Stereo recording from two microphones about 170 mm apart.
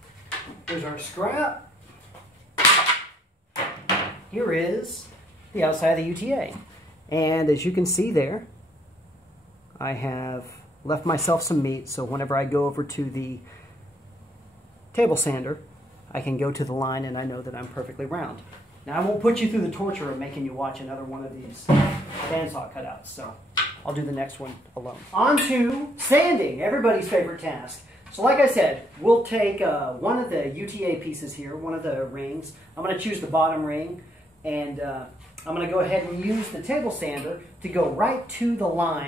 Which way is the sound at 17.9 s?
Centre (ahead or behind).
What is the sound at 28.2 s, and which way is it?
Speech, 5° right (ahead or behind).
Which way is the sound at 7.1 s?
20° left (ahead or behind).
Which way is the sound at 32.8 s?
10° right (ahead or behind).